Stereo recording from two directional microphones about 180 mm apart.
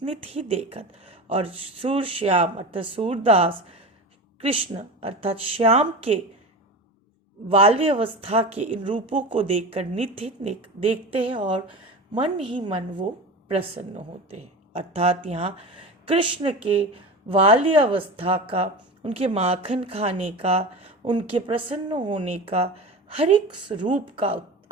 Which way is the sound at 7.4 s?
30° right (ahead or behind).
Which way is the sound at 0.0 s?
30° right (ahead or behind).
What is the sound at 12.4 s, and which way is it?
A woman's voice, 30° right (ahead or behind).